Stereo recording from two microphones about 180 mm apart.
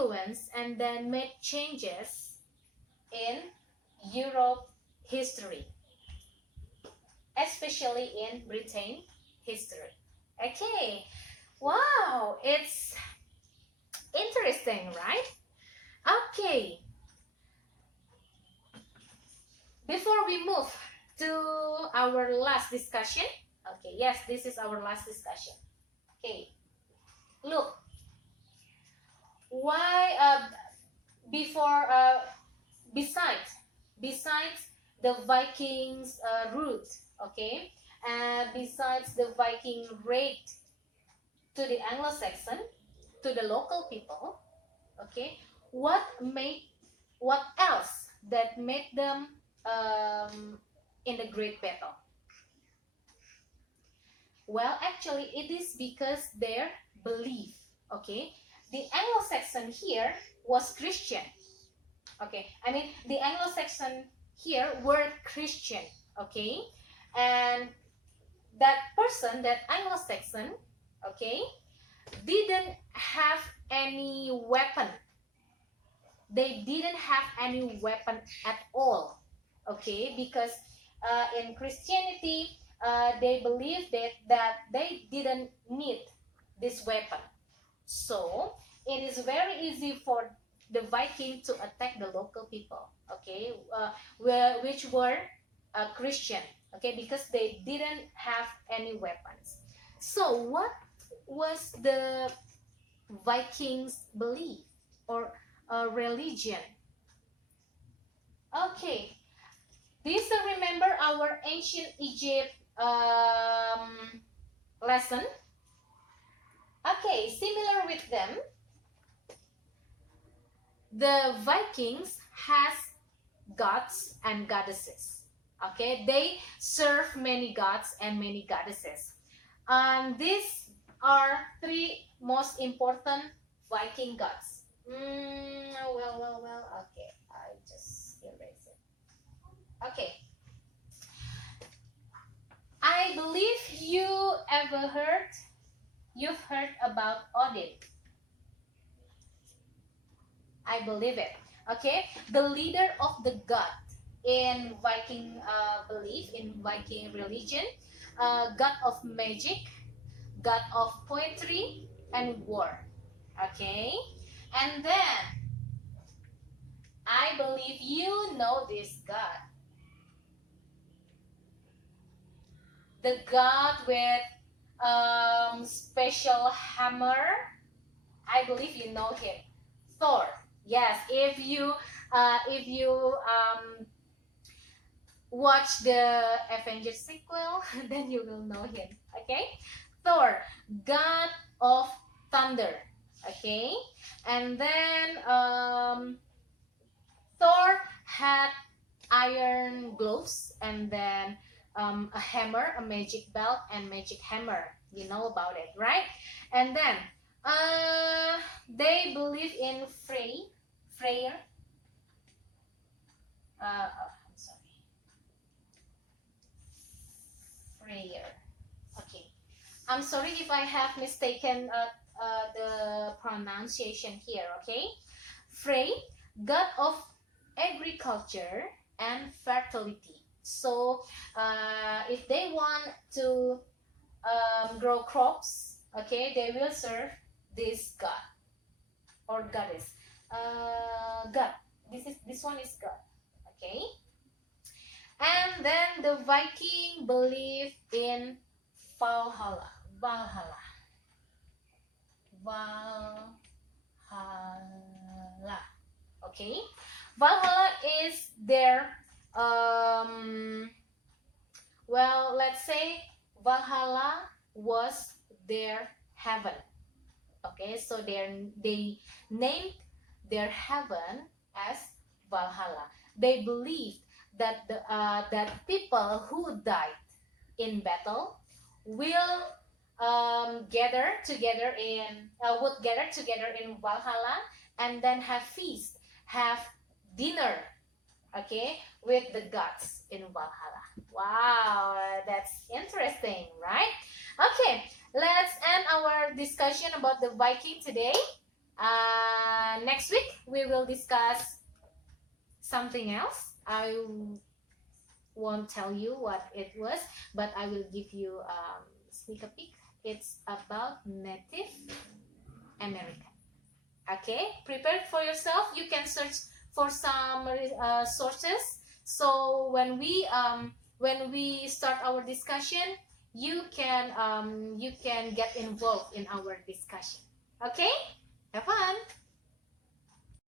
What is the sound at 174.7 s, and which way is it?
A woman's voice, 15° left (ahead or behind).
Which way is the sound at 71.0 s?
15° left (ahead or behind).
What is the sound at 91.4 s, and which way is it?
A woman's voice, 15° left (ahead or behind).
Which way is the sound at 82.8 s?
10° left (ahead or behind).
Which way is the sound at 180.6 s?
15° left (ahead or behind).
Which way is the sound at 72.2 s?
15° left (ahead or behind).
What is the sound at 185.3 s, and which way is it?
A woman's voice, 15° left (ahead or behind).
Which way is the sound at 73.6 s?
15° left (ahead or behind).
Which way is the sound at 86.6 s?
10° left (ahead or behind).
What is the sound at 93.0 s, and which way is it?
A woman's voice, 15° left (ahead or behind).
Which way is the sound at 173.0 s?
20° left (ahead or behind).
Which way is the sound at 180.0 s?
20° left (ahead or behind).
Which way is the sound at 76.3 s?
15° left (ahead or behind).